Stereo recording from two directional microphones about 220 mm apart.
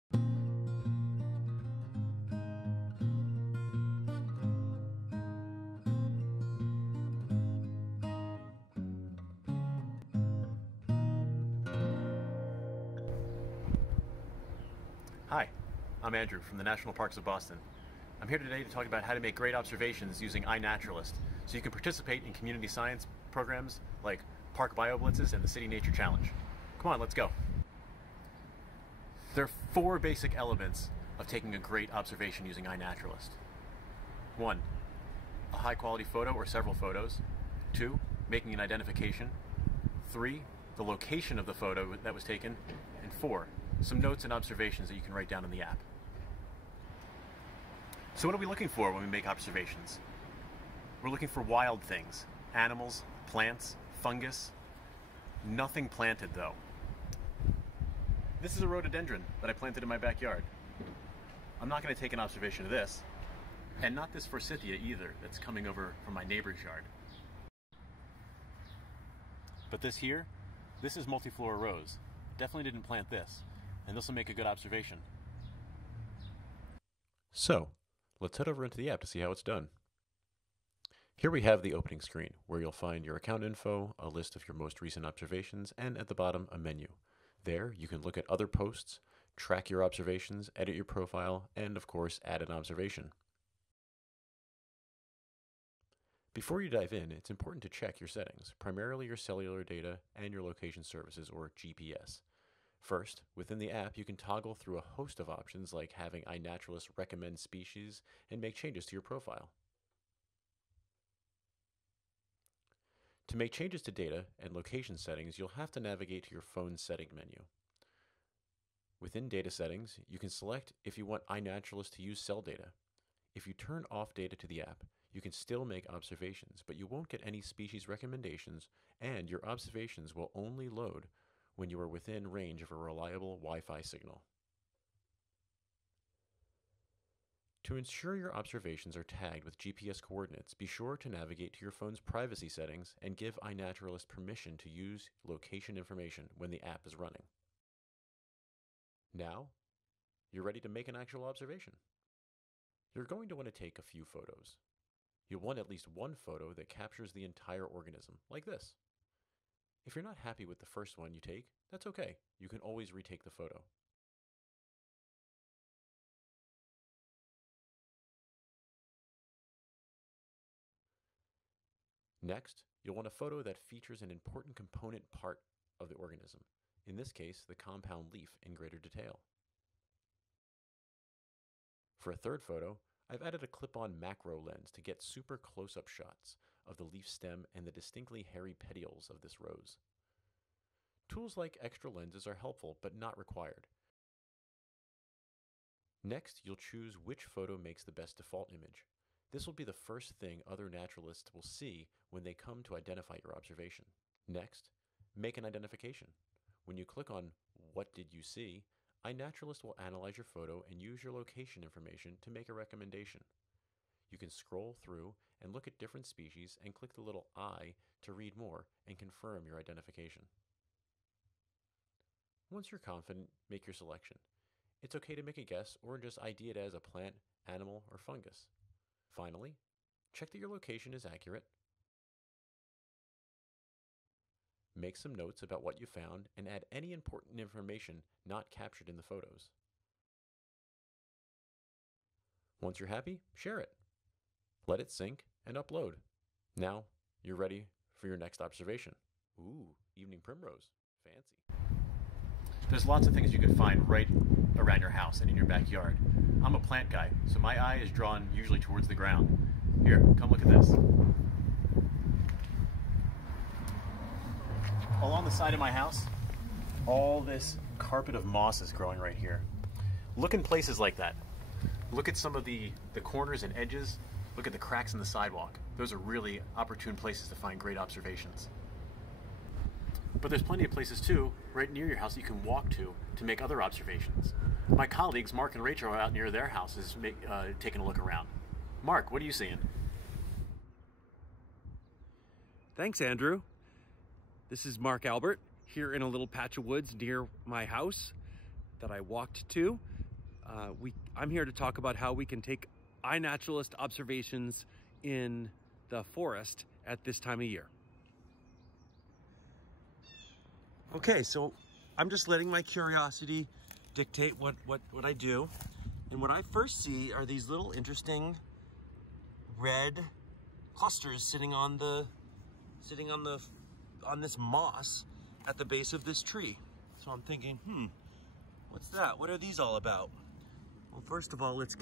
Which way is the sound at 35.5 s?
5° left (ahead or behind).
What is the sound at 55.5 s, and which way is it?
Speech, centre (ahead or behind).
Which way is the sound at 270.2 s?
15° left (ahead or behind).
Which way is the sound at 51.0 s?
Centre (ahead or behind).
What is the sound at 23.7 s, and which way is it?
Speech, centre (ahead or behind).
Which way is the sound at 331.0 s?
15° right (ahead or behind).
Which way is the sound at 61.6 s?
Centre (ahead or behind).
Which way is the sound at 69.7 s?
25° left (ahead or behind).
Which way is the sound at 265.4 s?
Centre (ahead or behind).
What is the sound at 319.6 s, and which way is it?
A man's voice, 20° right (ahead or behind).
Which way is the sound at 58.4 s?
Centre (ahead or behind).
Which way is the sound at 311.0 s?
15° right (ahead or behind).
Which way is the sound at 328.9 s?
25° right (ahead or behind).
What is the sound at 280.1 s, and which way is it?
Speech, centre (ahead or behind).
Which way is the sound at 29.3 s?
Centre (ahead or behind).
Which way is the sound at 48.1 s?
Centre (ahead or behind).